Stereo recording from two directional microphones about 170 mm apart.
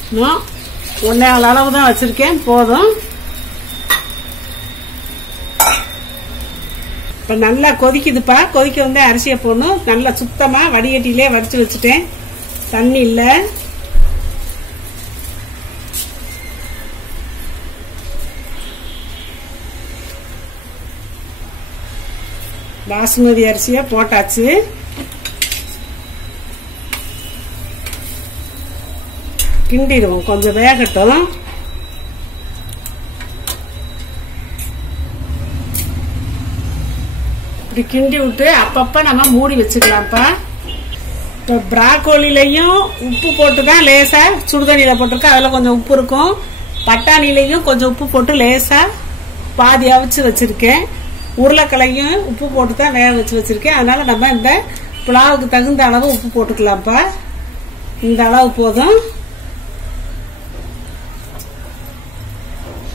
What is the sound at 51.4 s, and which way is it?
A woman's voice, 60° left (ahead or behind).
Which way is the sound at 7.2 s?
45° left (ahead or behind).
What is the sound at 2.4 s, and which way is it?
Speech, 10° left (ahead or behind).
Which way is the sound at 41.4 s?
45° left (ahead or behind).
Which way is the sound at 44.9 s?
40° left (ahead or behind).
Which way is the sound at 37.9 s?
50° left (ahead or behind).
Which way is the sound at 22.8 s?
55° left (ahead or behind).